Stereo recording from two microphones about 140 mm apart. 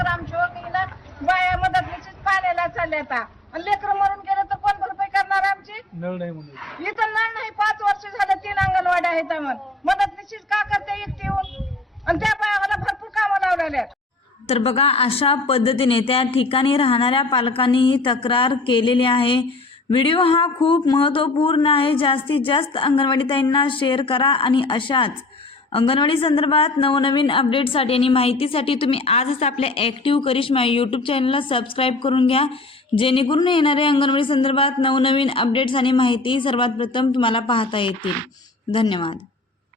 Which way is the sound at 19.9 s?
40° left (ahead or behind).